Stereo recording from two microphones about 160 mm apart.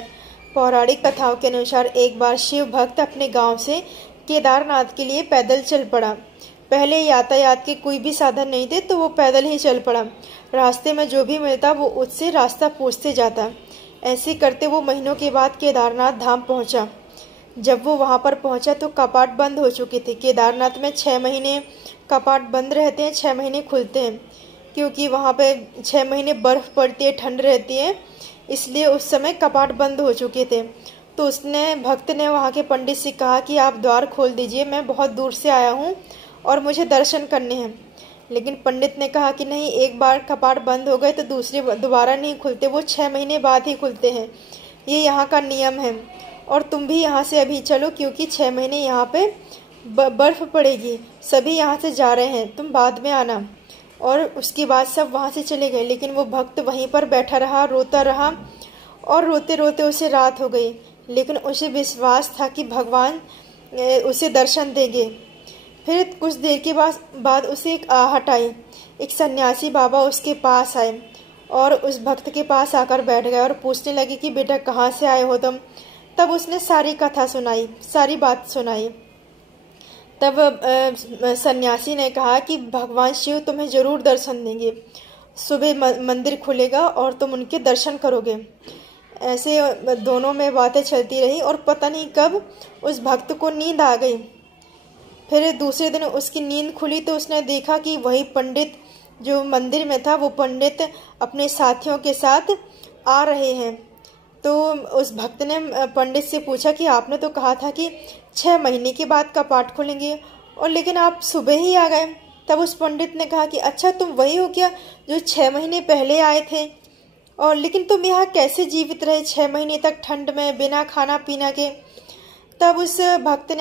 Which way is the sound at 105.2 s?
20° left (ahead or behind).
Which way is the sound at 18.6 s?
20° left (ahead or behind).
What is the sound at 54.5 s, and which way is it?
A woman's voice, 20° left (ahead or behind).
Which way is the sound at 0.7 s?
20° left (ahead or behind).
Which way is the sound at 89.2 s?
20° left (ahead or behind).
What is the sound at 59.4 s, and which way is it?
A woman's voice, 20° left (ahead or behind).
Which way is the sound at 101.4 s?
20° left (ahead or behind).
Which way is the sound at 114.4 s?
25° left (ahead or behind).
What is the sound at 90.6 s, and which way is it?
Speech, 20° left (ahead or behind).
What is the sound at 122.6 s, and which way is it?
Speech, 20° left (ahead or behind).